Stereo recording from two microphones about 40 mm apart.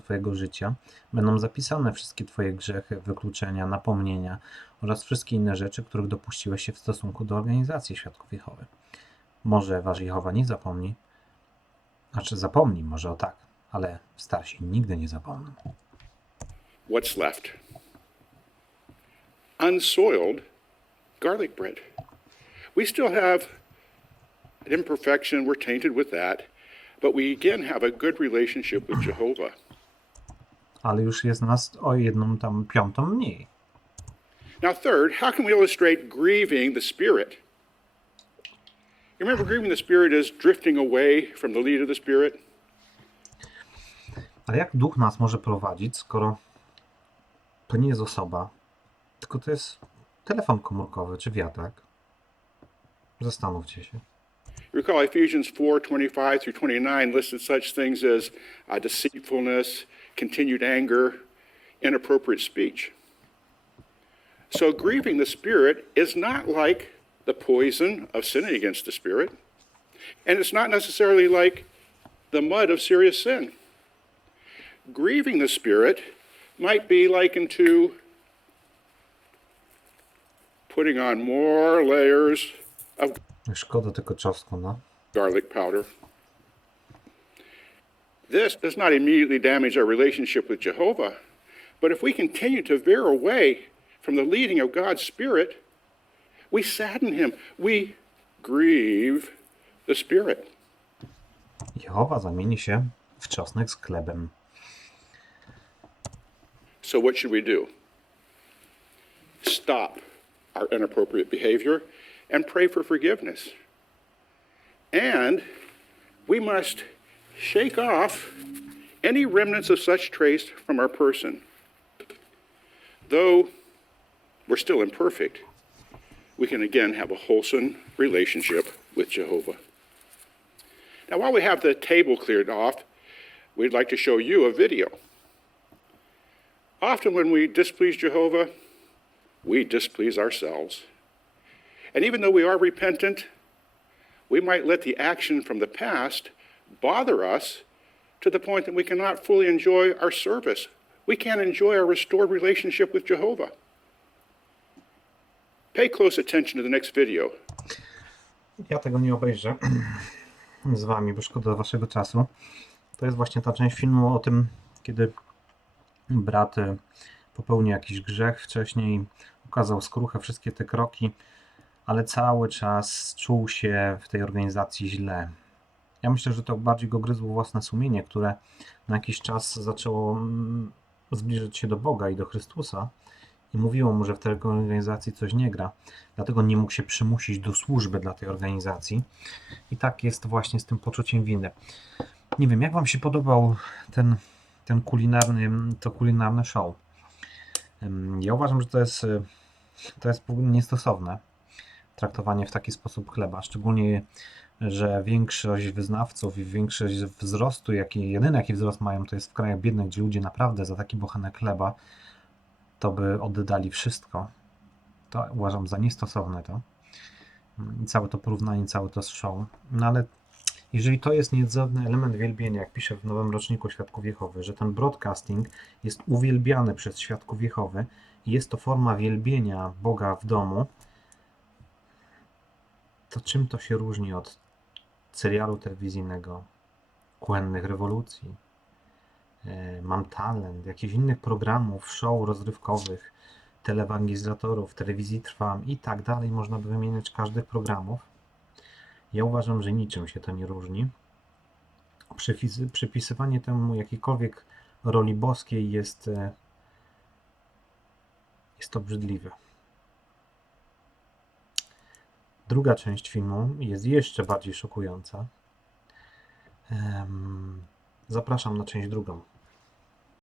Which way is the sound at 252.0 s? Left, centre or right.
Centre.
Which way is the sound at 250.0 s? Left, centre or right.
Centre.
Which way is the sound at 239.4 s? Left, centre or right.
Centre.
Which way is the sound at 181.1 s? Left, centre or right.
Centre.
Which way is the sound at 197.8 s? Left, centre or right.
Centre.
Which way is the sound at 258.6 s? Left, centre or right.
Centre.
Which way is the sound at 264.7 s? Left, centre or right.
Centre.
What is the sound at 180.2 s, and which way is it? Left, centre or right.
Humming, centre.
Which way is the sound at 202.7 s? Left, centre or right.
Centre.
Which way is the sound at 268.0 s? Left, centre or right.
Centre.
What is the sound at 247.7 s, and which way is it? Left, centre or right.
Speech, centre.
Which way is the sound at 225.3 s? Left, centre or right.
Centre.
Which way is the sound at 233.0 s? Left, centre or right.
Centre.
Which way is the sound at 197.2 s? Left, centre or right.
Centre.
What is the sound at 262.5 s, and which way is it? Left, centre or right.
Speech, centre.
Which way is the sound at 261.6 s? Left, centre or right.
Centre.